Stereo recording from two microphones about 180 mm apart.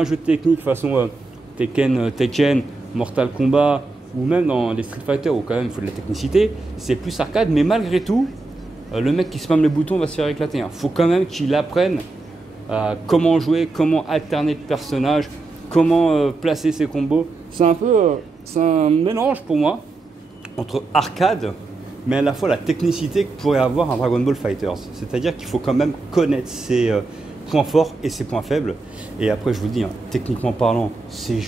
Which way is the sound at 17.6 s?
40° right (ahead or behind).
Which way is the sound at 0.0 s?
5° right (ahead or behind).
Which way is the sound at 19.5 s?
5° right (ahead or behind).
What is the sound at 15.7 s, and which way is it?
Speech, 5° left (ahead or behind).